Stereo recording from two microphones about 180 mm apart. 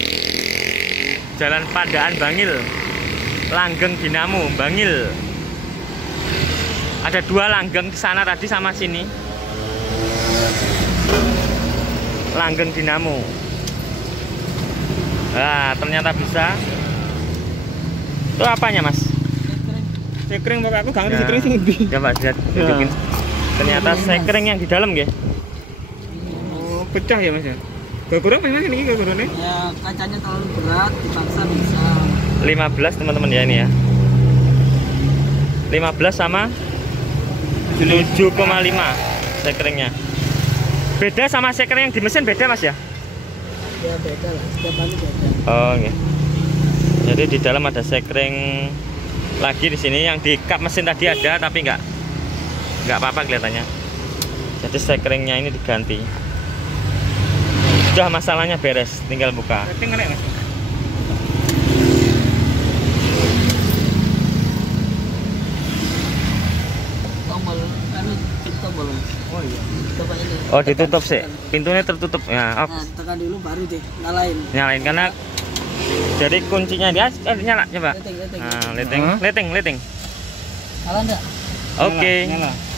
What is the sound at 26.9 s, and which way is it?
Speech, 55° right (ahead or behind).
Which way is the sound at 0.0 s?
65° left (ahead or behind).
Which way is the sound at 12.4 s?
15° left (ahead or behind).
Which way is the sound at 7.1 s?
10° left (ahead or behind).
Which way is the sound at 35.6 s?
Centre (ahead or behind).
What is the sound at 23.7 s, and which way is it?
Speech, 10° left (ahead or behind).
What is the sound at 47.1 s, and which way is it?
Speech, 5° left (ahead or behind).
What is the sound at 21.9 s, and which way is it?
Speech, 15° left (ahead or behind).